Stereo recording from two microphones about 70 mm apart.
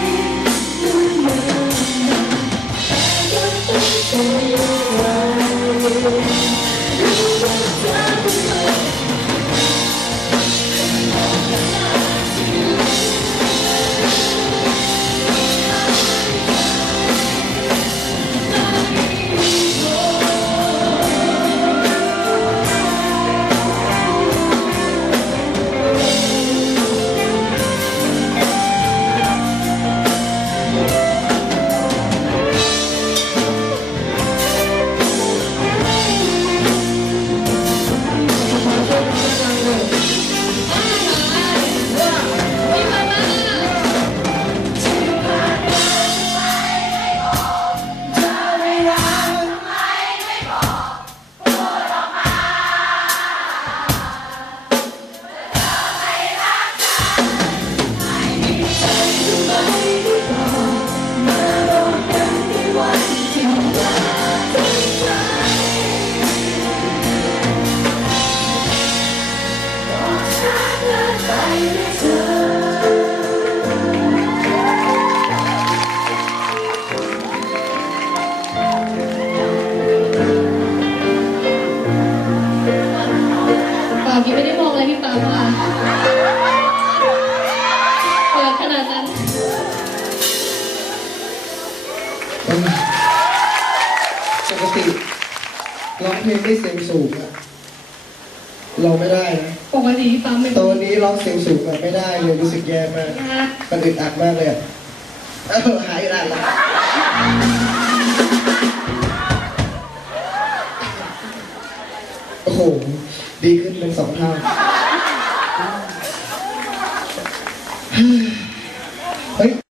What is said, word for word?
พี่ไม่ได้มองอะไรพี่ปั๊มค่ะเปิดขนาดนั้นปกติร้องเพลงได้เสียงสูงอะเราไม่ได้นะปกติพี่ปั๊มไม่ตัวนี้ร้องเสียงสูงแบบไม่ได้เลยรู้สึกแย่มากมันอึดอัดมากเลยอะเออหายอึดอัดแล้วโอ้โหดีขึ้นเป็นสองเท่าเฮ้ย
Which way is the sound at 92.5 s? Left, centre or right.
Centre.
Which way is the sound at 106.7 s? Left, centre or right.
Centre.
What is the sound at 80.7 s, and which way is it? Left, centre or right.
Music, right.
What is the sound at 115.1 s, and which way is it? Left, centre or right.
Music, centre.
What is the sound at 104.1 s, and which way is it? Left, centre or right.
Speech, centre.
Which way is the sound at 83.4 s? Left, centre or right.
Centre.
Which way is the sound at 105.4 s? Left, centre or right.
Centre.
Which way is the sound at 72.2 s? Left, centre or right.
Centre.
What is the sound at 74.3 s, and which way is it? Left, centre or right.
Music, centre.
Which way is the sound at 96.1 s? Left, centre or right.
Centre.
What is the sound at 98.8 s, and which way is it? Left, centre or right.
Speech, centre.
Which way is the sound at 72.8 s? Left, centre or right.
Centre.